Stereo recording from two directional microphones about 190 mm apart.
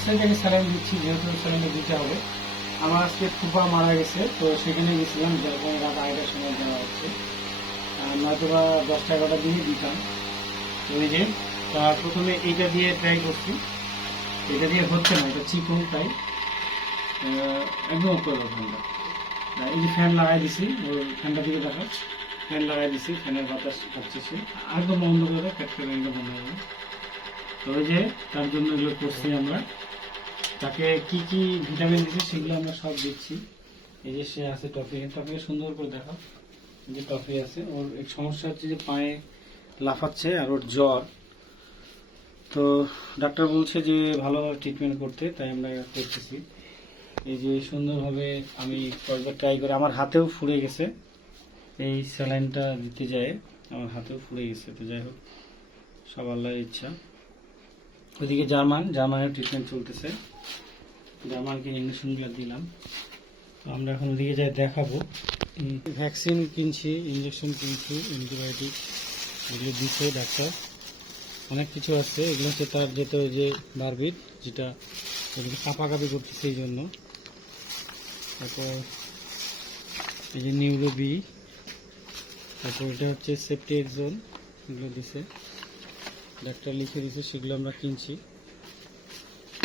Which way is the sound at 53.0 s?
35° left (ahead or behind).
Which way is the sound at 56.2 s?
35° left (ahead or behind).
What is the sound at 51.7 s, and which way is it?
Speech, 10° left (ahead or behind).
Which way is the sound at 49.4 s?
30° left (ahead or behind).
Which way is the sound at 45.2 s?
25° left (ahead or behind).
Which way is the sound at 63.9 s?
40° left (ahead or behind).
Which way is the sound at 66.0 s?
25° left (ahead or behind).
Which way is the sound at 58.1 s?
30° left (ahead or behind).